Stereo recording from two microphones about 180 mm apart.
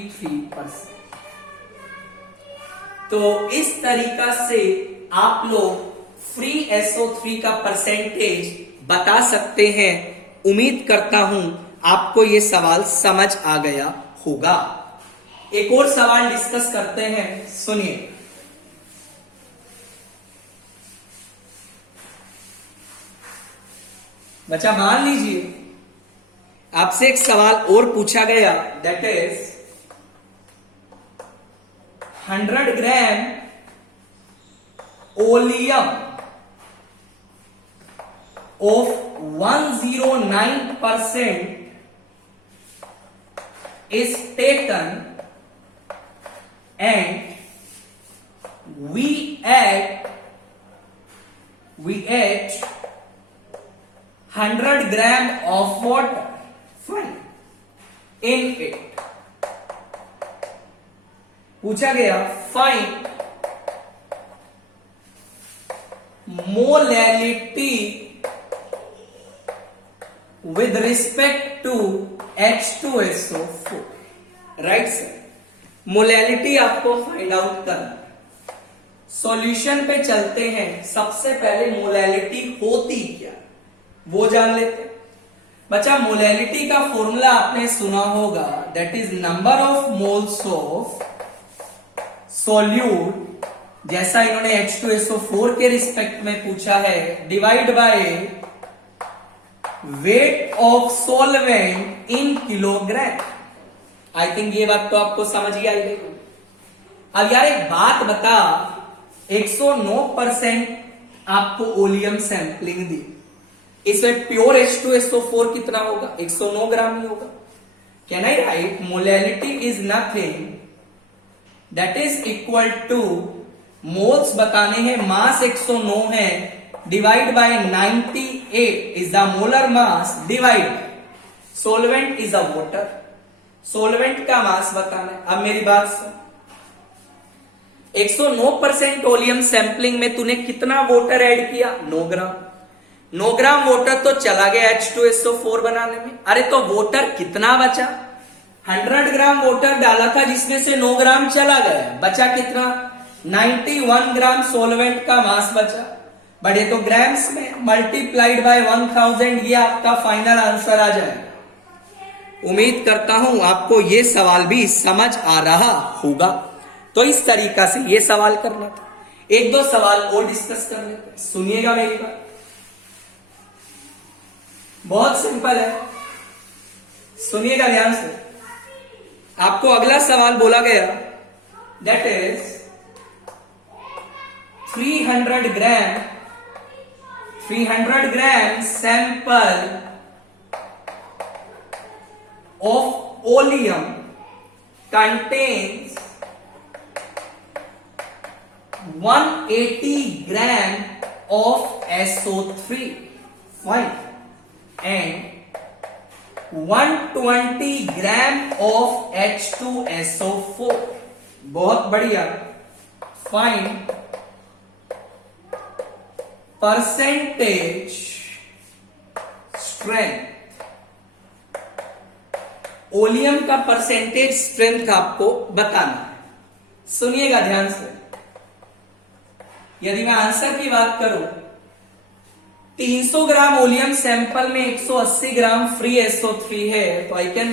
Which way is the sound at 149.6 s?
35° left (ahead or behind).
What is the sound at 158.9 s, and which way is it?
Speech, 25° left (ahead or behind).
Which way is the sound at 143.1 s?
Centre (ahead or behind).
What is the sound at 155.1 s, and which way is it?
Speech, 35° left (ahead or behind).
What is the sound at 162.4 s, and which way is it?
A man's voice, 60° left (ahead or behind).